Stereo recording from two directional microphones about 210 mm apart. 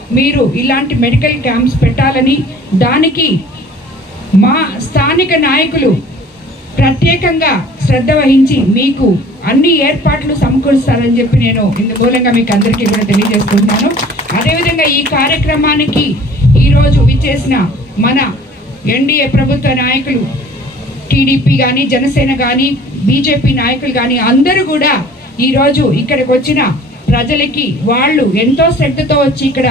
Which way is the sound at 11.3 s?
45° left (ahead or behind).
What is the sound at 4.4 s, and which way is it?
A woman's voice, 45° left (ahead or behind).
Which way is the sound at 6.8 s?
45° left (ahead or behind).